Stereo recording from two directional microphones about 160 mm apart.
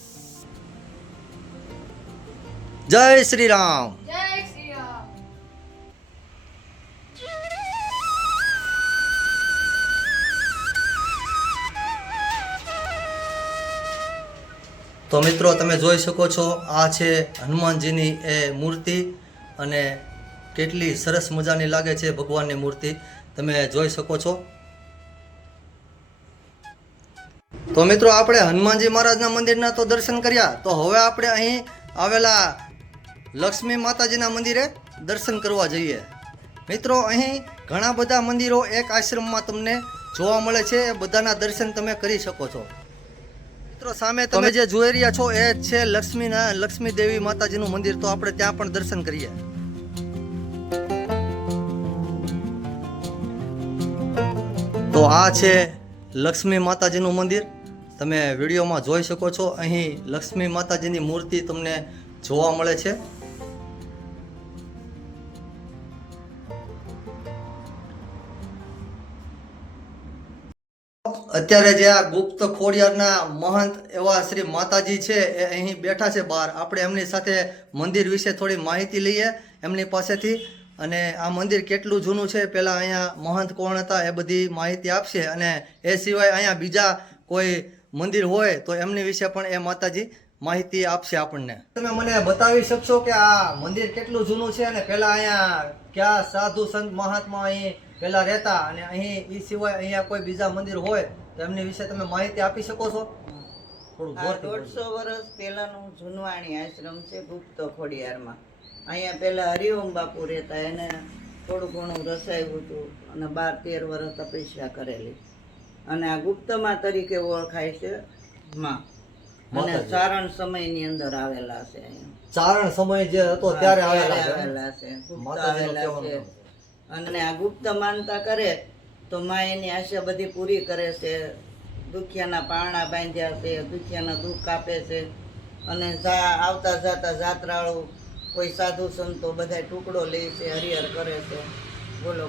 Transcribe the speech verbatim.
జై శ్రీరామ్. జై శ్రీరామ్. તો મિત્રો તમે જોઈ શકો છો આ છે હનુમાનજીની એ મૂર્તિ અને કેટલી સરસ મજાની લાગે છે ભગવાનની મૂર્તિ તમે જોઈ શકો છો. તો મિત્રો આપણે હનુમાનજી મહારાજના મંદિરના તો દર્શન કર્યા, તો હવે આપણે અહીં આવેલા લક્ષ્મી માતાજીના મંદિરે દર્શન કરવા જઈએ. મિત્રો અહીં ઘણા બધા મંદિરો એક આશ્રમમાં તમને જોવા મળે છે, એ બધાના દર્શન તમે કરી શકો છો. મિત્રો સામે તમે જે જોઈ રહ્યા છો એ છે લક્ષ્મીના લક્ષ્મી દેવી માતાજીનું મંદિર, તો આપણે ત્યાં પણ દર્શન કરીએ. તો આ છે લક્ષ્મી માતાજીનું મંદિર, તમે વિડીયોમાં જોઈ શકો છો. અહીં લક્ષ્મી માતાજીની મૂર્તિ તમને જોવા મળે છે. અત્યારે જે આ ગુપ્ત ખોડિયારના મહંત એવા શ્રી માતાજી છે એ અહીં બેઠા છે બહાર. આપણે એમની સાથે મંદિર વિશે થોડી માહિતી લઈએ એમની પાસેથી, અને આ મંદિર કેટલું જૂનું છે, પહેલાં અહીંયા મહંત કોણ હતા એ બધી માહિતી આપશે, અને એ સિવાય અહીંયા બીજા કોઈ મંદિર હોય તો એમની વિશે પણ એ માતાજી માહિતી આપશે આપણને. તમે મને બતાવી શકશો કે આ મંદિર કેટલું જૂનું છે અને પહેલાં અહીંયા ક્યાં સાધુ સંત મહાત્મા અહીં પહેલાં રહેતા, અને અહીં એ સિવાય અહીંયા કોઈ બીજા મંદિર હોય તો એમની વિશે તમે માહિતી આપી શકો છો? દોઢસો વર્ષ પહેલાનું જૂનવાણી આશ્રમ છે ગુપ્ત ખોડિયારમાં. અહીંયા પહેલાં હરિઓમ બાપુ રહેતા, એને થોડું ઘણું રસાયું હતું અને બાર તેર વર્ષ તપસ્યા કરેલી, અને આ ગુપ્તમાં તરીકે ઓળખાય છે માં, અને ચારણ સમયની અંદર આવેલા છે. ચારણ સમય જે હતો ત્યારે આવેલા છે, ગુપ્ત આવેલા છે. અને આ ગુપ્ત માનતા કરે તો માં એની આશા બધી પૂરી કરે છે. દુખિયાના પારણા બાંધ્યા છે, દુખિયાના દુઃખ કાપે છે, અને આવતા જાતા જાત્રાળુ કોઈ સાધુ સંતો બધા ટુકડો લે છે, હરિહર કરે છે. બોલો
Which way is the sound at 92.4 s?
10° right (ahead or behind).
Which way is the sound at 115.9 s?
15° left (ahead or behind).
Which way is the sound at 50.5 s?
Centre (ahead or behind).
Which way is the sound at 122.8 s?
20° right (ahead or behind).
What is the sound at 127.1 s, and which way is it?
Speech, 10° left (ahead or behind).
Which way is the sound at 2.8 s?
Centre (ahead or behind).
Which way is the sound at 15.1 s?
Centre (ahead or behind).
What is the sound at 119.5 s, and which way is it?
Speech, 5° left (ahead or behind).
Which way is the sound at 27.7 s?
5° left (ahead or behind).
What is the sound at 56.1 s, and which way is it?
Speech, centre (ahead or behind).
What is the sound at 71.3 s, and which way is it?
A man's voice, centre (ahead or behind).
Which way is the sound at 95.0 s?
5° right (ahead or behind).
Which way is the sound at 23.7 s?
Centre (ahead or behind).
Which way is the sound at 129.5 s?
10° left (ahead or behind).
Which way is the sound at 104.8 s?
20° left (ahead or behind).